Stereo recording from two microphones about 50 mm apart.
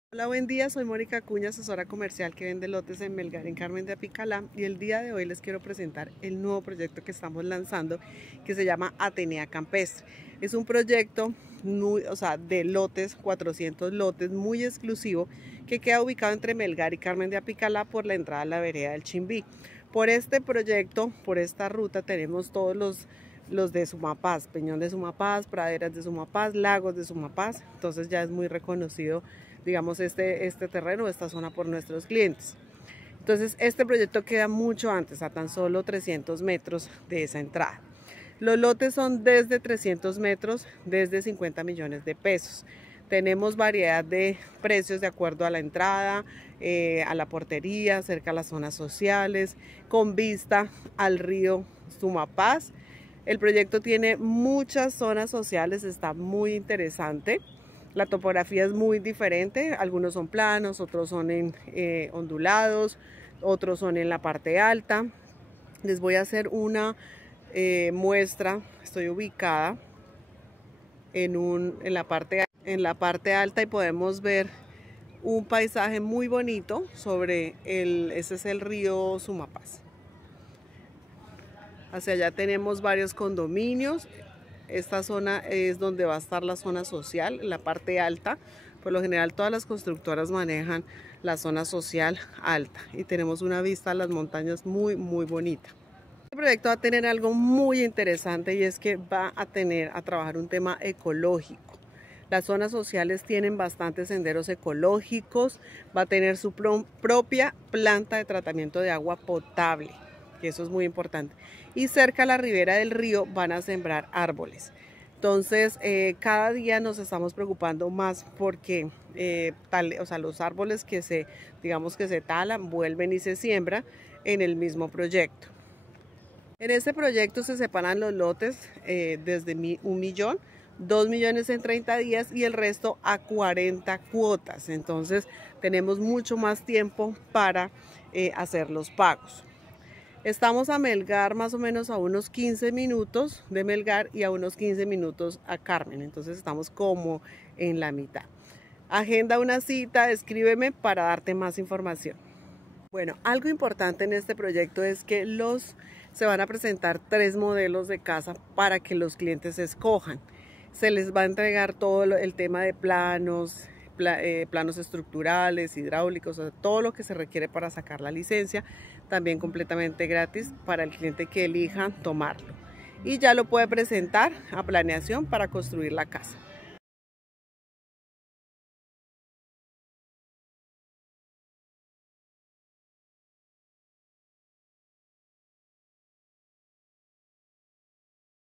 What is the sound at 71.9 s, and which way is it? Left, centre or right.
Speech, centre.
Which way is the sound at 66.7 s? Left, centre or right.
Right.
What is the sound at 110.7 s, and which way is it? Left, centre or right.
Speech, right.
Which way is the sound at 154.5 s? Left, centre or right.
Right.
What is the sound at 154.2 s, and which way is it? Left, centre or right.
Speech, right.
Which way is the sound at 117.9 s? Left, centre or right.
Centre.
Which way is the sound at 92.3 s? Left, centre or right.
Centre.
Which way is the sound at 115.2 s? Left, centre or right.
Right.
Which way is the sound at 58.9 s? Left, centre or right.
Right.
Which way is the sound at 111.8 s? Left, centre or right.
Centre.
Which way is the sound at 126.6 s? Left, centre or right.
Right.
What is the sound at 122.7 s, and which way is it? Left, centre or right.
Speech, centre.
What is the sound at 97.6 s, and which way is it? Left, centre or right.
Speech, right.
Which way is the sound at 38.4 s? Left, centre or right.
Right.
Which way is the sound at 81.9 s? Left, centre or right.
Centre.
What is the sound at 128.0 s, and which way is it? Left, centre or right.
Speech, centre.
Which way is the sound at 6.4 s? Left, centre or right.
Centre.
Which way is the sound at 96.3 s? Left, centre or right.
Centre.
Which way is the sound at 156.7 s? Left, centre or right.
Right.